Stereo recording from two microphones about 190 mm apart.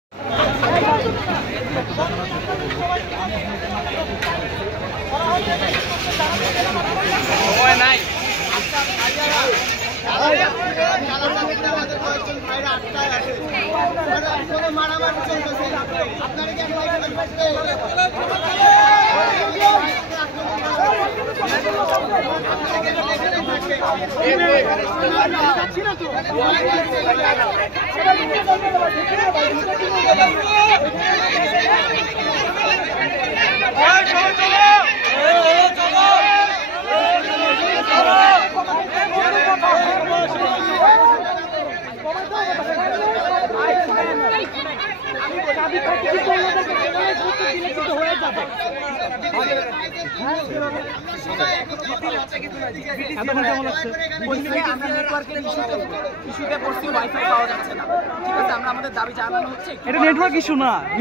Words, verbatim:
Wifi পাওয়া যাচ্ছে না, ঠিক আছে, আমরা আমাদের দাবি জানানো হচ্ছে এটা নেটওয়ার্ক ইস্যু না।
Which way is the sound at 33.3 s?
60° left (ahead or behind).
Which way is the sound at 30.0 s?
65° left (ahead or behind).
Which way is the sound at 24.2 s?
50° left (ahead or behind).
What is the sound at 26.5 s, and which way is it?
Speech, 65° left (ahead or behind).